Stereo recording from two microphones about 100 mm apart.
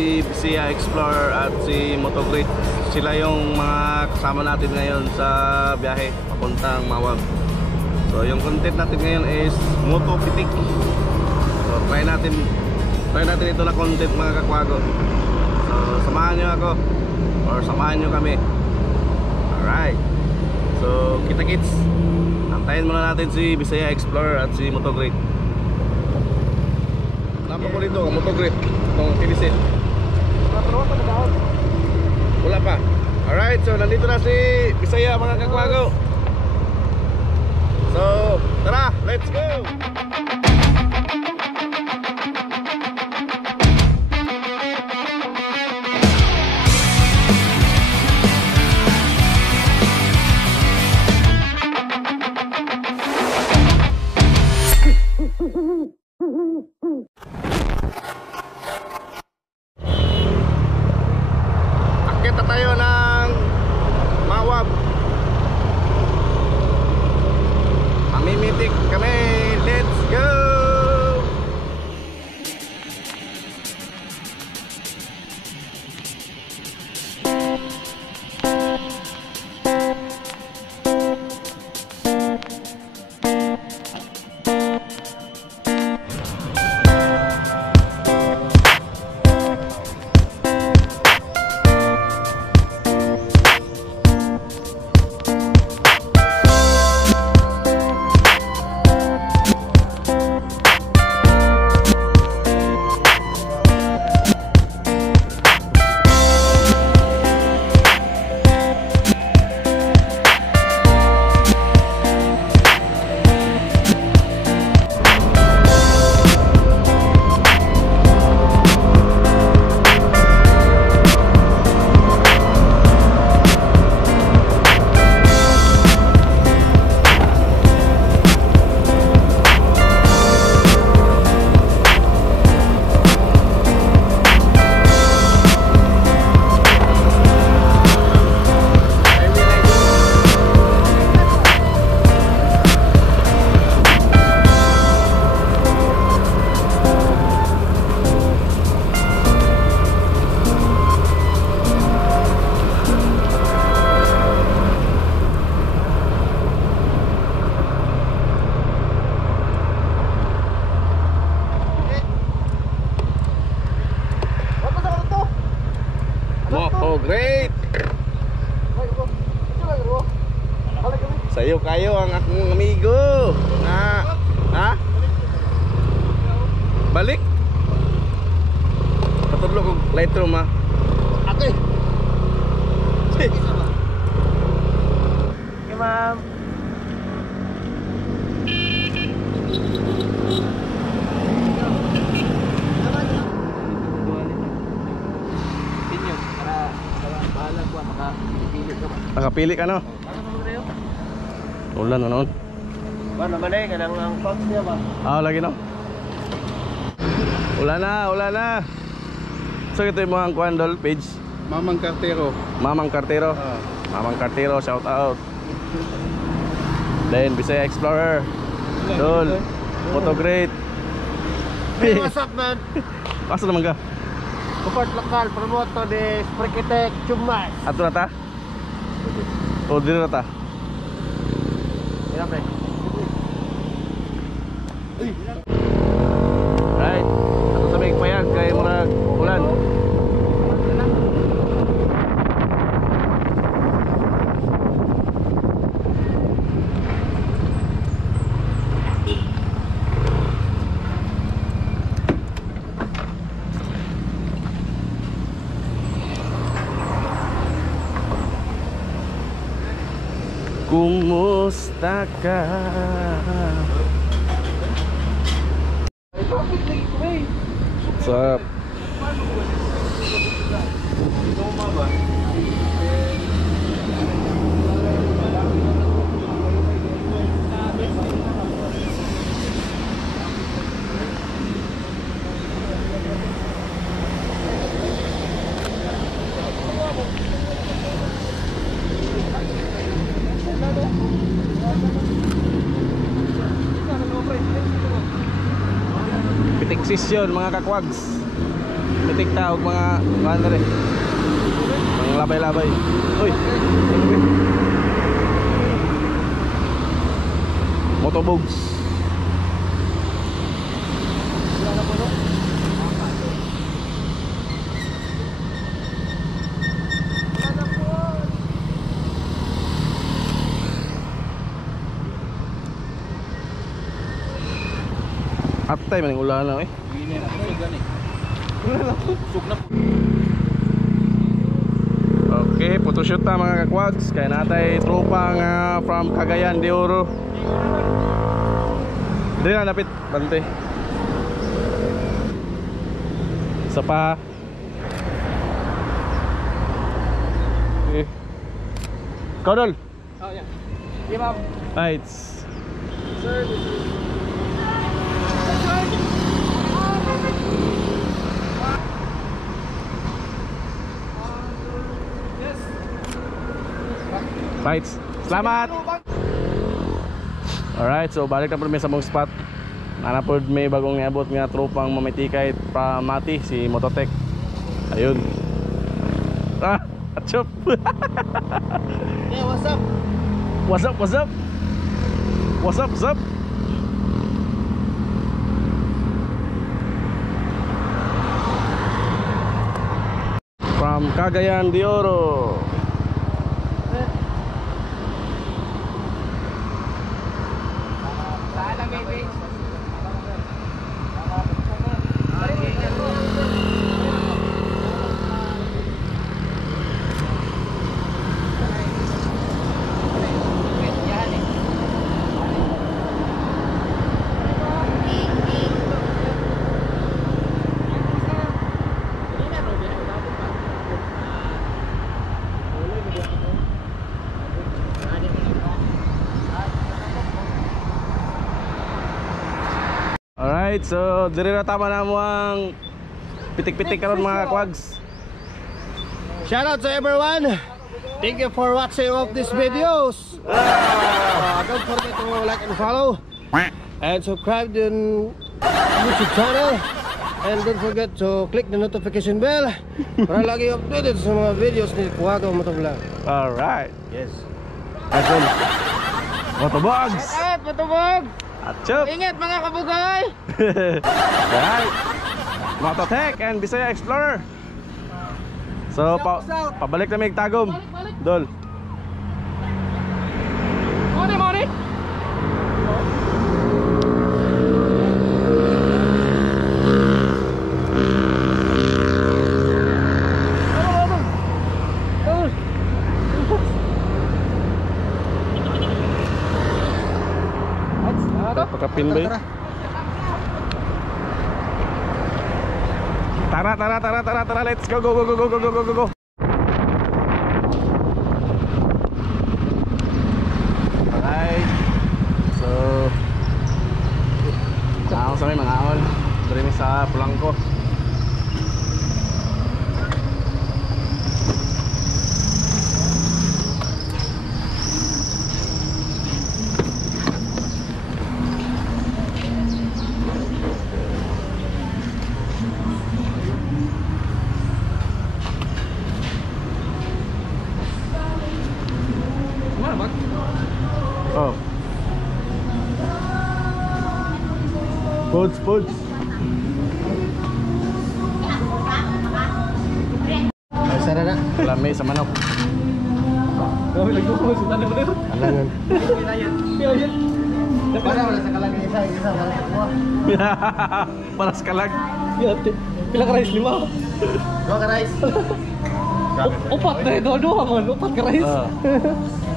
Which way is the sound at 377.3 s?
10° right (ahead or behind).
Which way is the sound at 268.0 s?
10° right (ahead or behind).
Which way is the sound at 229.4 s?
10° right (ahead or behind).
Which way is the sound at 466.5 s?
15° right (ahead or behind).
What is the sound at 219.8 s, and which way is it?
Speech, 20° right (ahead or behind).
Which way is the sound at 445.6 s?
Centre (ahead or behind).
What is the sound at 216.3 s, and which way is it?
Vehicle, 15° right (ahead or behind).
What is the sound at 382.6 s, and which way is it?
Speech, centre (ahead or behind).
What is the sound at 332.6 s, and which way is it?
Speech, 15° right (ahead or behind).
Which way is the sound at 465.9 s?
10° right (ahead or behind).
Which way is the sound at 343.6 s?
10° right (ahead or behind).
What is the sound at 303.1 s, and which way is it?
Vehicle, 15° right (ahead or behind).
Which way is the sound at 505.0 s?
10° right (ahead or behind).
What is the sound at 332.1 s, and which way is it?
Vehicle, 30° right (ahead or behind).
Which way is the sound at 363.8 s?
15° right (ahead or behind).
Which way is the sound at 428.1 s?
20° right (ahead or behind).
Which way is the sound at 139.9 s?
Centre (ahead or behind).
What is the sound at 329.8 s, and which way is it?
Vehicle, 20° right (ahead or behind).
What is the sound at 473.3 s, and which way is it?
Vehicle, 5° right (ahead or behind).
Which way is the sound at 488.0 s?
15° right (ahead or behind).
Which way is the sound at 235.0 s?
15° right (ahead or behind).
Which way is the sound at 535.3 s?
10° right (ahead or behind).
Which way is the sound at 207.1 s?
30° right (ahead or behind).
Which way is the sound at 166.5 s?
5° right (ahead or behind).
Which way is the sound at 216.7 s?
5° right (ahead or behind).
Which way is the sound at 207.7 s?
10° right (ahead or behind).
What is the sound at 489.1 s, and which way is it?
Speech, centre (ahead or behind).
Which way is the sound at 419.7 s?
5° right (ahead or behind).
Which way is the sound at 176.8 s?
10° right (ahead or behind).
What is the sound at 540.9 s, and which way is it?
Vehicle, 10° right (ahead or behind).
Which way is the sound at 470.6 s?
25° right (ahead or behind).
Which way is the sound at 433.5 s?
15° right (ahead or behind).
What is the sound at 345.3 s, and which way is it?
Vehicle, 10° right (ahead or behind).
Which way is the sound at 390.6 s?
5° right (ahead or behind).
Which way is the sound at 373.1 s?
15° right (ahead or behind).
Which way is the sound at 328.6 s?
25° right (ahead or behind).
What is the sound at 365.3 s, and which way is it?
Speech, 10° right (ahead or behind).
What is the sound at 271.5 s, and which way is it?
Vehicle, 5° right (ahead or behind).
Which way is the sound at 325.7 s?
10° right (ahead or behind).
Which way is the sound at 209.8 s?
10° right (ahead or behind).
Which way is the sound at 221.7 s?
5° right (ahead or behind).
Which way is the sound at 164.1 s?
10° right (ahead or behind).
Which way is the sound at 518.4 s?
5° right (ahead or behind).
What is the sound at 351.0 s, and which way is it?
Speech, 15° right (ahead or behind).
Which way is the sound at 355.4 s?
Centre (ahead or behind).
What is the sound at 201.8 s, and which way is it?
Speech, 10° right (ahead or behind).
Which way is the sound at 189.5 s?
Centre (ahead or behind).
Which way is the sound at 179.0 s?
10° right (ahead or behind).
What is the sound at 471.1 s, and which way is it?
Vehicle, 10° right (ahead or behind).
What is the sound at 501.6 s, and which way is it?
Boat, 25° right (ahead or behind).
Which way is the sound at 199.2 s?
5° right (ahead or behind).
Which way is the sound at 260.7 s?
10° right (ahead or behind).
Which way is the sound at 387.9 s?
20° right (ahead or behind).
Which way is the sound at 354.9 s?
25° right (ahead or behind).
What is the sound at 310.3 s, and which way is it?
Vehicle, 10° right (ahead or behind).